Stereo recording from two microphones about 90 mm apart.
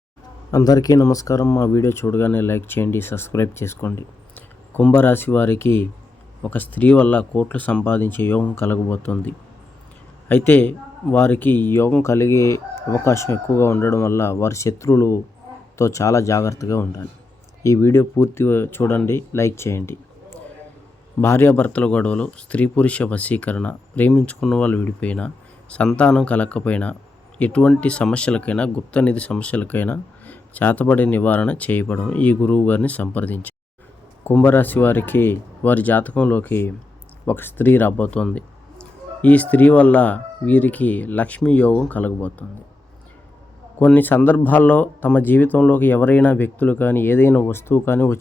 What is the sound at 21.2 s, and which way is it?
Speech, 25° left (ahead or behind).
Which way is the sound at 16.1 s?
35° left (ahead or behind).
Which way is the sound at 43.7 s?
20° left (ahead or behind).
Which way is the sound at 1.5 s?
30° left (ahead or behind).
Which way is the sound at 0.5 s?
45° left (ahead or behind).